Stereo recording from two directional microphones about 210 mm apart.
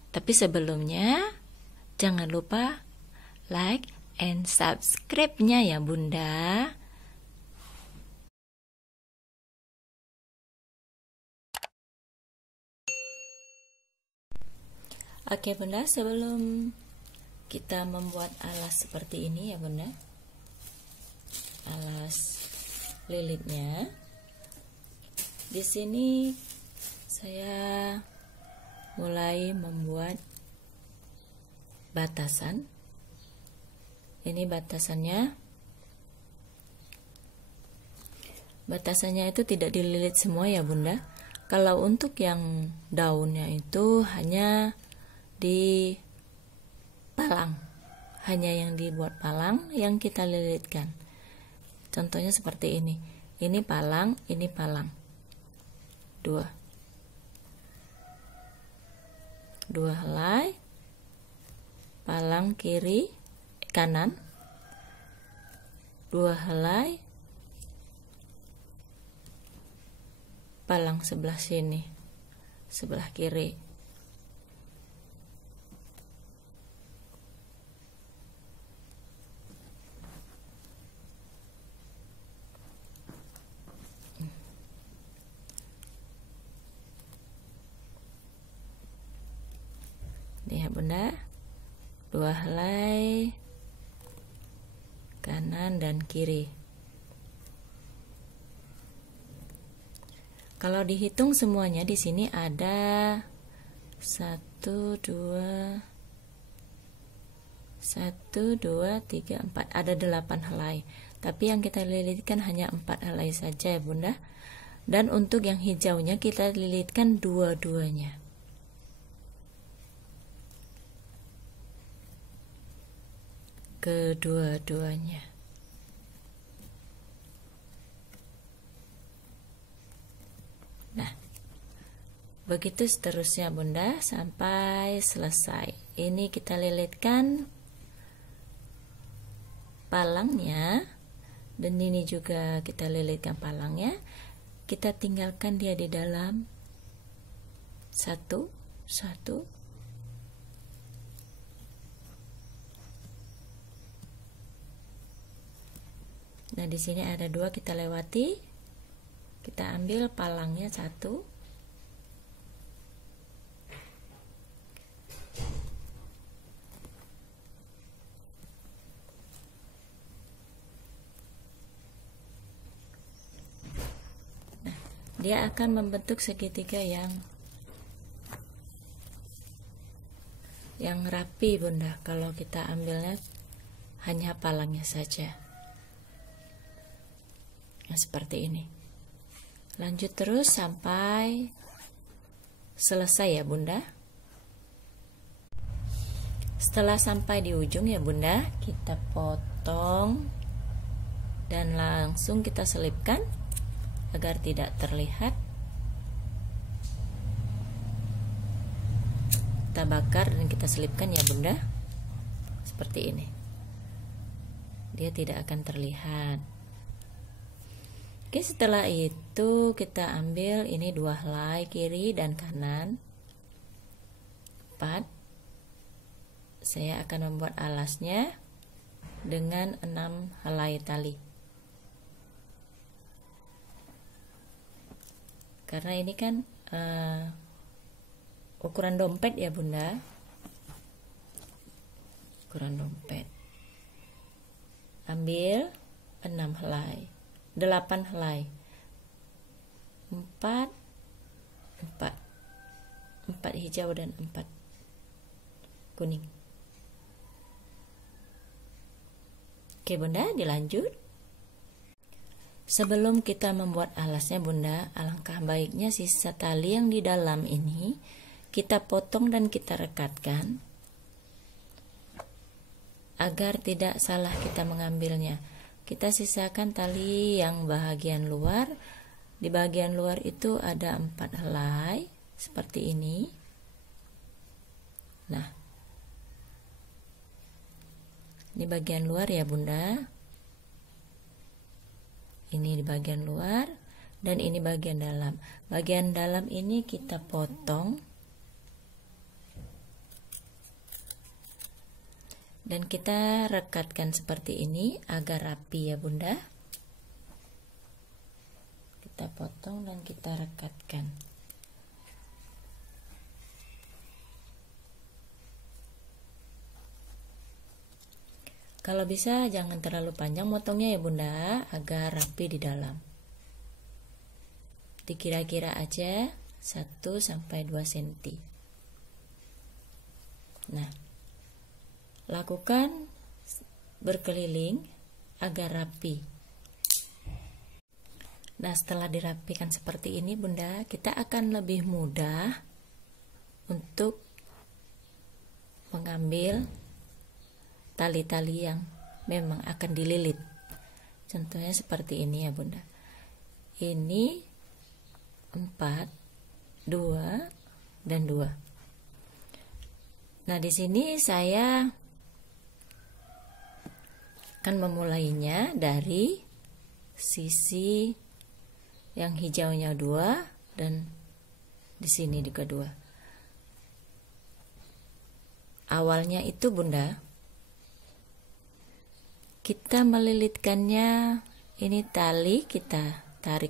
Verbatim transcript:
Tapi sebelumnya, jangan lupa like and subscribe-nya ya Bunda. Oke Bunda, sebelum kita membuat alas seperti ini ya Bunda, alas lilitnya, di sini saya mulai membuat batasan. Ini batasannya. Batasannya itu tidak dililit semua ya Bunda. Kalau untuk yang daunnya itu hanya di palang, hanya yang dibuat palang yang kita lilitkan. Contohnya seperti ini. Ini palang, ini palang. Dua. Dua helai. Palang kiri, kanan. Dua helai. Palang sebelah sini. Sebelah kiri. Ya Bunda, dua helai kanan dan kiri. Kalau dihitung semuanya di sini ada satu, dua, satu, dua, tiga, empat, ada delapan helai. Tapi yang kita lilitkan hanya empat helai saja ya Bunda. Dan untuk yang hijaunya kita lilitkan dua-duanya. Kedua-duanya. Nah, begitu seterusnya Bunda sampai selesai. Ini kita lilitkan palangnya, dan ini juga kita lilitkan palangnya. Kita tinggalkan dia di dalam satu, satu. Nah, di sini ada dua kita lewati. Kita ambil palangnya satu. Nah, dia akan membentuk segitiga yang yang rapi Bunda, kalau kita ambilnya hanya palangnya saja. Nah, seperti ini. Lanjut terus sampai selesai ya Bunda. Setelah sampai di ujung ya Bunda, kita potong dan langsung kita selipkan agar tidak terlihat. Kita bakar dan kita selipkan ya Bunda, seperti ini. Dia tidak akan terlihat. Oke, setelah itu kita ambil ini dua helai kiri dan kanan. empat. Saya akan membuat alasnya dengan enam helai tali. Karena ini kan uh, ukuran dompet ya Bunda. Ukuran dompet. Ambil enam helai, delapan helai. empat empat. empat hijau dan empat kuning. Oke Bunda, dilanjut. Sebelum kita membuat alasnya Bunda, alangkah baiknya sisa tali yang di dalam ini kita potong dan kita rekatkan agar tidak salah kita mengambilnya. Kita sisakan tali yang bagian luar. Di bagian luar itu ada empat helai seperti ini. Nah, ini bagian luar ya Bunda. Ini di bagian luar dan ini bagian dalam. Bagian dalam ini kita potong dan kita rekatkan seperti ini agar rapi ya Bunda. Kita potong dan kita rekatkan. Kalau bisa jangan terlalu panjang motongnya ya Bunda, agar rapi di dalam. Dikira-kira aja satu sampai dua sentimeter. Nah, lakukan berkeliling agar rapi. Nah, setelah dirapikan seperti ini Bunda, kita akan lebih mudah untuk mengambil tali-tali yang memang akan dililit. Contohnya seperti ini ya Bunda. Ini empat, dua, dan dua. Nah, di sini saya akan memulainya dari sisi yang hijaunya dua dan di sini juga dua. Awalnya itu Bunda, kita melilitkannya, ini tali kita tarik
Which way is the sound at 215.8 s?
35° right (ahead or behind).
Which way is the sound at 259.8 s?
35° right (ahead or behind).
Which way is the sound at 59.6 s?
50° right (ahead or behind).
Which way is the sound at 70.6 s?
45° right (ahead or behind).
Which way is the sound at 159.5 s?
50° right (ahead or behind).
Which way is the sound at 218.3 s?
40° right (ahead or behind).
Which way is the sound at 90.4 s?
50° right (ahead or behind).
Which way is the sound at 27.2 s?
35° right (ahead or behind).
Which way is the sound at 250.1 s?
30° right (ahead or behind).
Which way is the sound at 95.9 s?
50° right (ahead or behind).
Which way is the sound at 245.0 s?
35° right (ahead or behind).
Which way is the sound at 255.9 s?
35° right (ahead or behind).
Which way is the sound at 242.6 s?
40° right (ahead or behind).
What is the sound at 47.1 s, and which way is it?
A woman's voice, 40° right (ahead or behind).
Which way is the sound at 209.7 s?
40° right (ahead or behind).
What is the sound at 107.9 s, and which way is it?
A woman's voice, 50° right (ahead or behind).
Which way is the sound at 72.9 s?
50° right (ahead or behind).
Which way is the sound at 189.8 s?
40° right (ahead or behind).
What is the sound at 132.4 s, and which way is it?
A woman's voice, 50° right (ahead or behind).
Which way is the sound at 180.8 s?
45° right (ahead or behind).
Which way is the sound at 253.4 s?
35° right (ahead or behind).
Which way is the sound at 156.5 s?
50° right (ahead or behind).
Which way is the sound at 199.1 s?
20° right (ahead or behind).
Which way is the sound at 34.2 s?
45° right (ahead or behind).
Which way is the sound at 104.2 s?
50° right (ahead or behind).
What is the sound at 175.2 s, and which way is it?
A woman's voice, 50° right (ahead or behind).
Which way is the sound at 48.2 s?
45° right (ahead or behind).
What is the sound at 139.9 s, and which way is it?
A woman's voice, 50° right (ahead or behind).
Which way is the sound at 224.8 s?
40° right (ahead or behind).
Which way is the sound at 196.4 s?
35° right (ahead or behind).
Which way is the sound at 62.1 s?
50° right (ahead or behind).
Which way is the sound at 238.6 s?
35° right (ahead or behind).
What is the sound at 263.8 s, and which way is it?
A woman's voice, 35° right (ahead or behind).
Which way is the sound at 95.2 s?
50° right (ahead or behind).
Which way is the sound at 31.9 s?
40° right (ahead or behind).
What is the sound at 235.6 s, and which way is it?
A woman's voice, 40° right (ahead or behind).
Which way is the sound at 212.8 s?
40° right (ahead or behind).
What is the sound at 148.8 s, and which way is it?
A woman's voice, 50° right (ahead or behind).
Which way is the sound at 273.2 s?
40° right (ahead or behind).